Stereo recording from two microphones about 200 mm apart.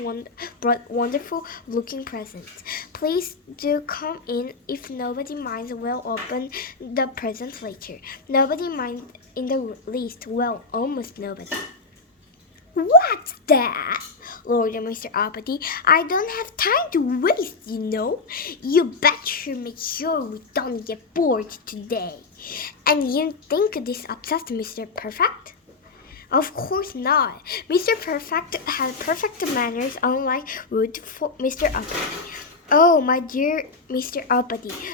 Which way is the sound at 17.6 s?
45° left (ahead or behind).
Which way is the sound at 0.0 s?
50° left (ahead or behind).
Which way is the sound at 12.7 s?
45° left (ahead or behind).